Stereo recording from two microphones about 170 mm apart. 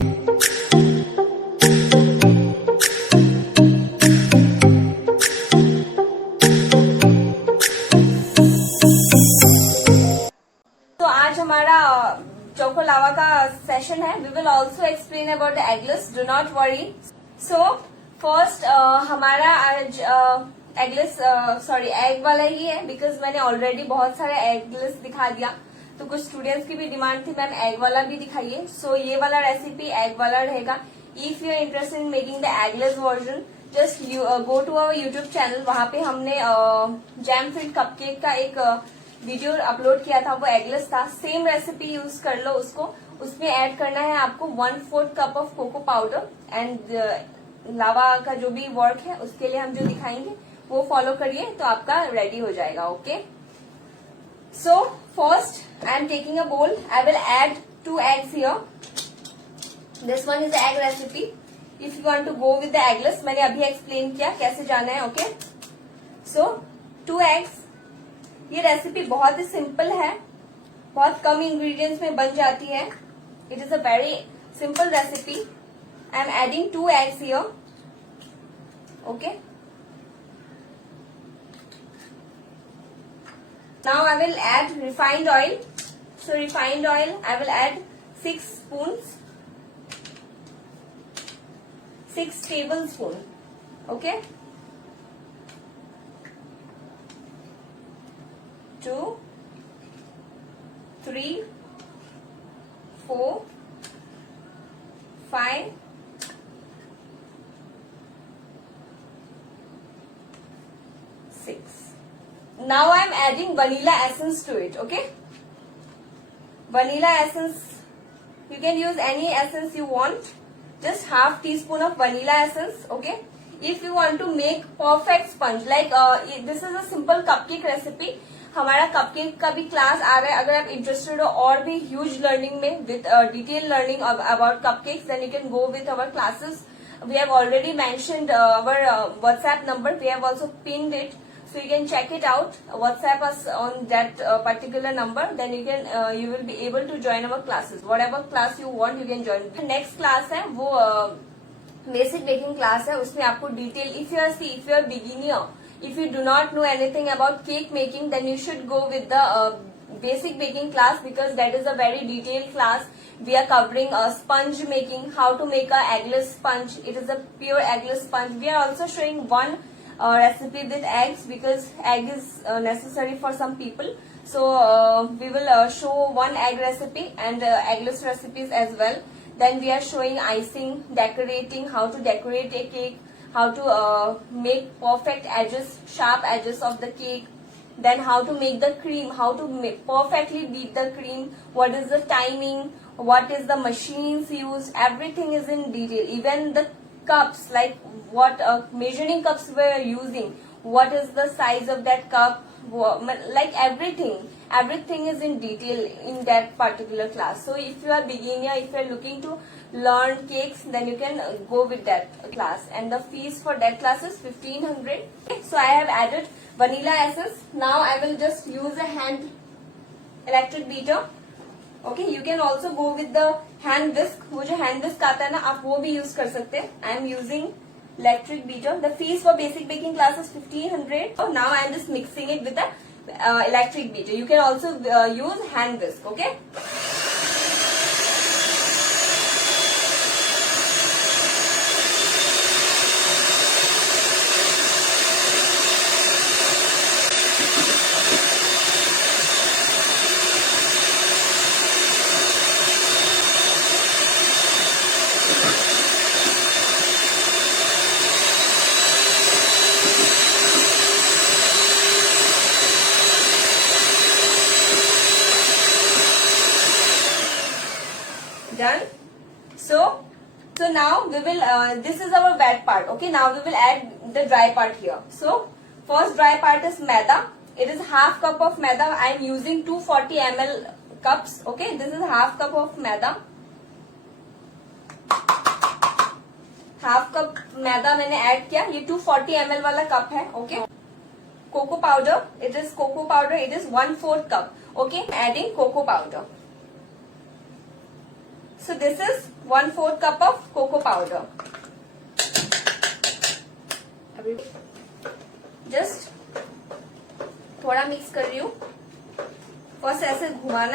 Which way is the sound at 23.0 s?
20° left (ahead or behind).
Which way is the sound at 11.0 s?
20° left (ahead or behind).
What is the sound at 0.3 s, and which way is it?
Music, centre (ahead or behind).